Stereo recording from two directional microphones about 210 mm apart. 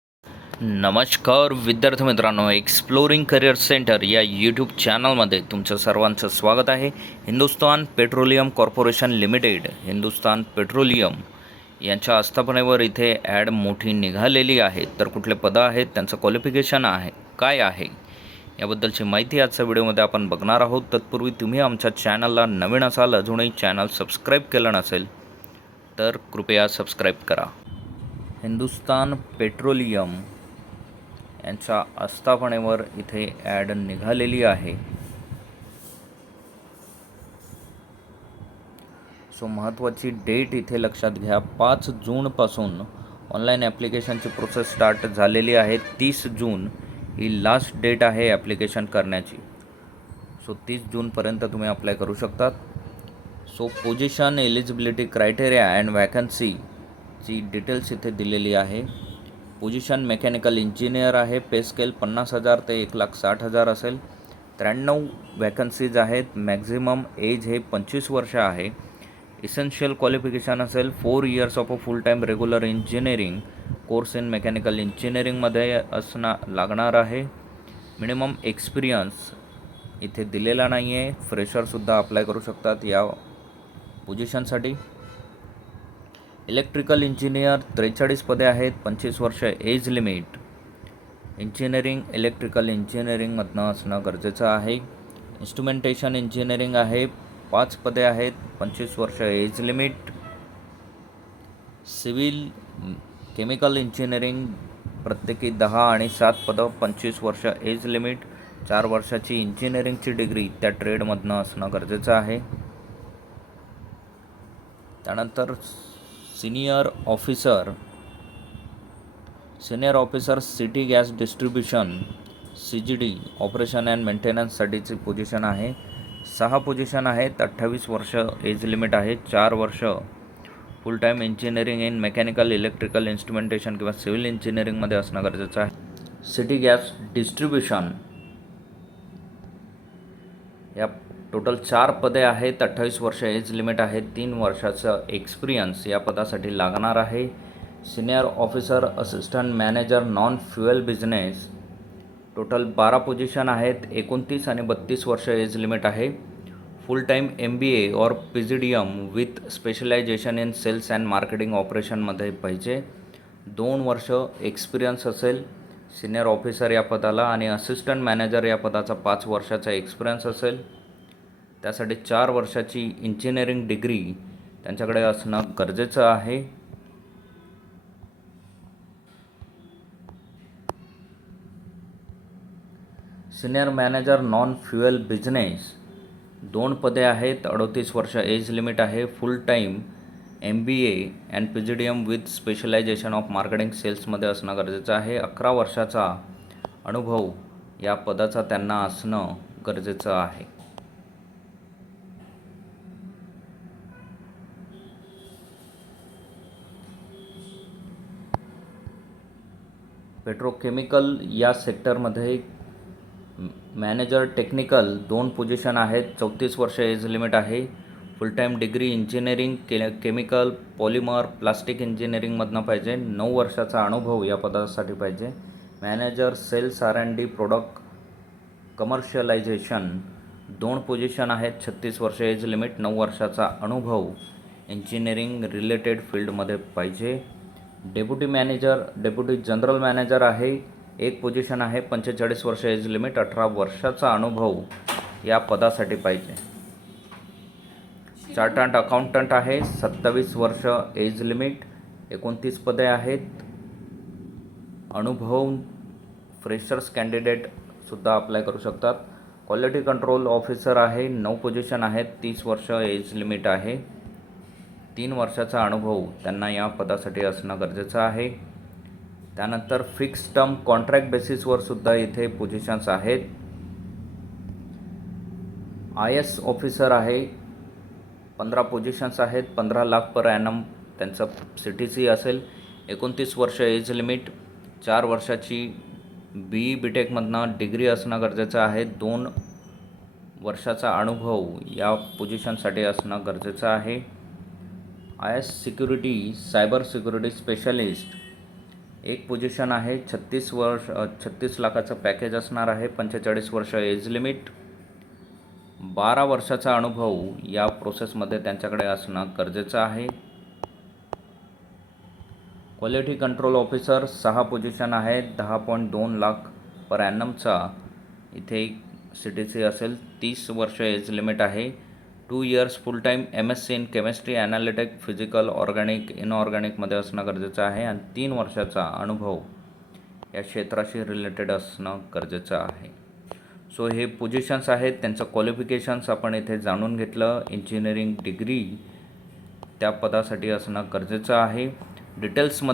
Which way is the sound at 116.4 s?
25° right (ahead or behind).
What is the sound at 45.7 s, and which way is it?
Speech, 10° right (ahead or behind).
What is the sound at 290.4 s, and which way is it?
Speech, 5° right (ahead or behind).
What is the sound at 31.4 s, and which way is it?
Speech, 10° right (ahead or behind).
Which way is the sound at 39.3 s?
15° right (ahead or behind).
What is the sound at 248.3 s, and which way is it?
Speech, 5° right (ahead or behind).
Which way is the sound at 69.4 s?
5° right (ahead or behind).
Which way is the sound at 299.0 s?
10° right (ahead or behind).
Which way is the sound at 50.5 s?
10° right (ahead or behind).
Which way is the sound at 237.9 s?
20° right (ahead or behind).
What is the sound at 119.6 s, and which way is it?
Speech, 25° right (ahead or behind).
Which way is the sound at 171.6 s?
5° right (ahead or behind).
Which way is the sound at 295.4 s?
25° right (ahead or behind).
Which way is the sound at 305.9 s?
Centre (ahead or behind).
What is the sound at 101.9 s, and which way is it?
Speech, 25° right (ahead or behind).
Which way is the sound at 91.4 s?
5° right (ahead or behind).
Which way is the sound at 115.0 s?
15° right (ahead or behind).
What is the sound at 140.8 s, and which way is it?
Speech, 10° right (ahead or behind).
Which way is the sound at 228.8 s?
15° right (ahead or behind).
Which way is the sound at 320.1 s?
Centre (ahead or behind).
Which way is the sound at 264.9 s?
5° right (ahead or behind).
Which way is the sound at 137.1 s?
5° right (ahead or behind).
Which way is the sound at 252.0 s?
15° right (ahead or behind).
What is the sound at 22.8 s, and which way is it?
Speech, 10° right (ahead or behind).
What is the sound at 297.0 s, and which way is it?
Speech, 20° right (ahead or behind).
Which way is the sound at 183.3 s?
15° right (ahead or behind).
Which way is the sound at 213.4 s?
20° right (ahead or behind).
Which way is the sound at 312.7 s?
25° right (ahead or behind).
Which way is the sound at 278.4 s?
15° right (ahead or behind).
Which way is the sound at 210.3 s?
15° right (ahead or behind).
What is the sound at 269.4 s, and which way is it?
Speech, 10° right (ahead or behind).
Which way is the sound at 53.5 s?
25° right (ahead or behind).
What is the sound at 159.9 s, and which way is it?
Speech, centre (ahead or behind).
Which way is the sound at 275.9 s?
15° right (ahead or behind).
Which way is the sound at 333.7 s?
5° right (ahead or behind).